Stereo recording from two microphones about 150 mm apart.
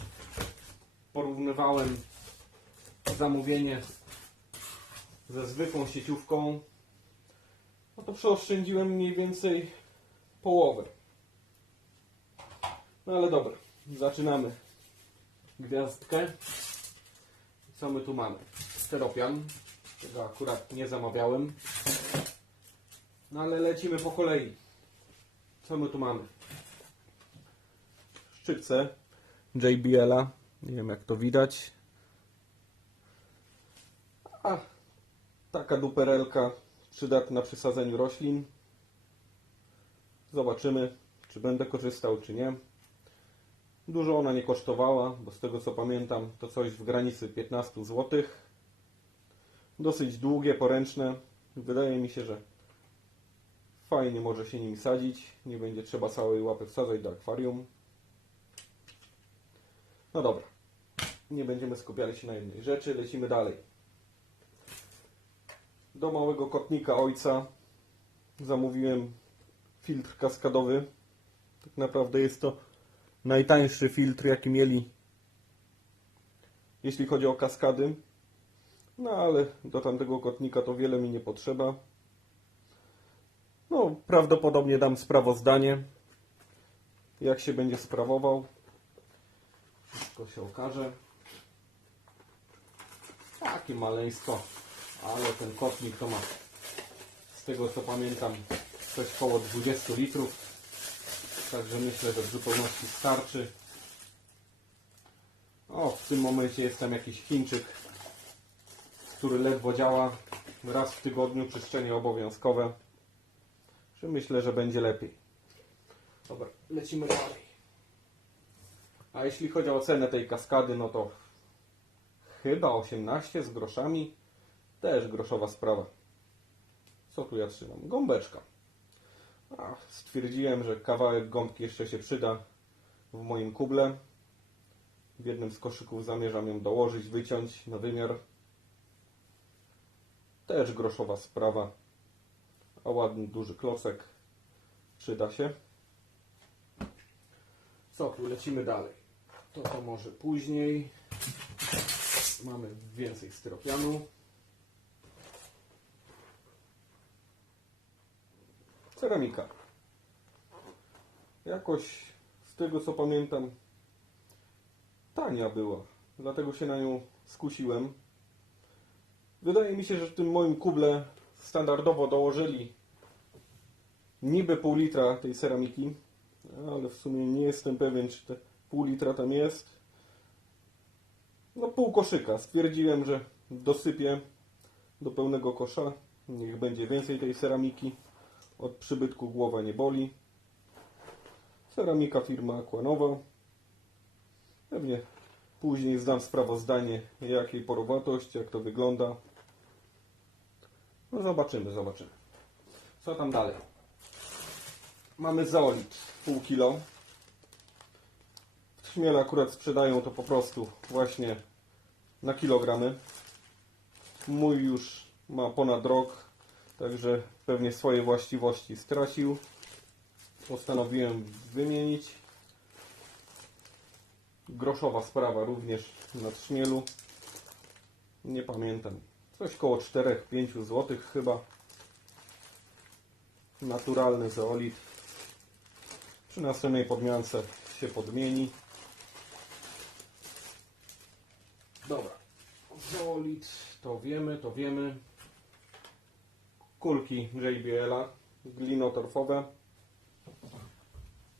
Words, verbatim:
porównywałem zamówienie ze zwykłą sieciówką, no to przeoszczędziłem mniej więcej połowę. No ale dobra, zaczynamy gwiazdkę. Co my tu mamy? Steropian, tego akurat nie zamawiałem. No ale lecimy po kolei. Co my tu mamy? Szczytce J B L a. Nie wiem jak to widać. A taka duperelka przydatna przy sadzeniu roślin. Zobaczymy, czy będę korzystał, czy nie. Dużo ona nie kosztowała, bo z tego co pamiętam to coś w granicy piętnaście złotych. Dosyć długie, poręczne. Wydaje mi się, że fajnie może się nim sadzić. Nie będzie trzeba całej łapy wsadzać do akwarium. No dobra. Nie będziemy skupiali się na jednej rzeczy. Lecimy dalej. Do małego kotnika ojca zamówiłem filtr kaskadowy. Tak naprawdę jest to najtańszy filtr, jaki mieli, jeśli chodzi o kaskady. No ale do tamtego kotnika to wiele mi nie potrzeba. No prawdopodobnie dam sprawozdanie, jak się będzie sprawował. Wszystko się okaże. Takie maleństwo, ale ten kotnik to ma, z tego co pamiętam, coś koło dwadzieścia litrów. Także myślę, że w zupełności starczy. O, w tym momencie jest tam jakiś Chińczyk, który ledwo działa. Raz w tygodniu czyszczenie obowiązkowe. Czy myślę, że będzie lepiej. Dobra, lecimy dalej. A jeśli chodzi o cenę tej kaskady, no to chyba osiemnaście z groszami. Też groszowa sprawa. Co tu ja trzymam? Gąbeczka. A, stwierdziłem, że kawałek gąbki jeszcze się przyda w moim kuble. W jednym z koszyków zamierzam ją dołożyć, wyciąć na wymiar. Też groszowa sprawa. A ładny, duży klocek. Przyda się. Co tu? Lecimy dalej. To to może później. Mamy więcej styropianu. Ceramika. Jakoś z tego co pamiętam tania była, dlatego się na nią skusiłem. Wydaje mi się, że w tym moim kuble standardowo dołożyli niby pół litra tej ceramiki, ale w sumie nie jestem pewien, czy te pół litra tam jest. No pół koszyka. Stwierdziłem, że dosypię do pełnego kosza. Niech będzie więcej tej ceramiki. Od przybytku głowa nie boli. Ceramika firma Aquanowa. Pewnie później zdam sprawozdanie, jak jej porowatość, jak to wygląda. No zobaczymy, zobaczymy. Co tam dalej? Mamy zeolit pół kilo. W Trzmiele akurat sprzedają to po prostu właśnie na kilogramy. Mój już ma ponad rok, także pewnie swoje właściwości stracił. Postanowiłem wymienić. Groszowa sprawa również na Trzmielu. Nie pamiętam. Coś koło cztery do pięciu złotych chyba. Naturalny zeolit. Przy następnej podmiance się podmieni. Dobra. Zeolit to wiemy, to wiemy. Kulki J B L a glinotorfowe.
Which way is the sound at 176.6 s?
30° left (ahead or behind).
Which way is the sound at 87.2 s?
25° left (ahead or behind).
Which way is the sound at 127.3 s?
25° left (ahead or behind).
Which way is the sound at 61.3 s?
25° left (ahead or behind).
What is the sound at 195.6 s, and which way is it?
Speech, 30° left (ahead or behind).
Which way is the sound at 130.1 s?
25° left (ahead or behind).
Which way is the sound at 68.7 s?
25° left (ahead or behind).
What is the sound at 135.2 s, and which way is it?
Speech, 25° left (ahead or behind).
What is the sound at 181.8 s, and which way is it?
Speech, 30° left (ahead or behind).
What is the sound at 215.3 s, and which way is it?
Speech, 25° left (ahead or behind).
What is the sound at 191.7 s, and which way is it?
Speech, 30° left (ahead or behind).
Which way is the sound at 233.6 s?
20° left (ahead or behind).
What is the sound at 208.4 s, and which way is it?
Speech, 25° left (ahead or behind).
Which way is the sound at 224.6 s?
25° left (ahead or behind).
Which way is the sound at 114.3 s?
20° left (ahead or behind).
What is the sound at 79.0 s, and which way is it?
Speech, 25° left (ahead or behind).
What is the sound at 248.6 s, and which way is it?
Speech, 25° left (ahead or behind).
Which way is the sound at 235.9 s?
20° left (ahead or behind).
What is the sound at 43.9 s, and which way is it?
Speech, 25° left (ahead or behind).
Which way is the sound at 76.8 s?
25° left (ahead or behind).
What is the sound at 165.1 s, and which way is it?
Speech, 30° left (ahead or behind).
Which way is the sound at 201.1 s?
20° left (ahead or behind).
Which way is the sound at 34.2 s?
25° left (ahead or behind).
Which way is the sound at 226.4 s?
20° left (ahead or behind).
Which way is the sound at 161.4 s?
25° left (ahead or behind).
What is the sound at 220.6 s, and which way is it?
Speech, 20° left (ahead or behind).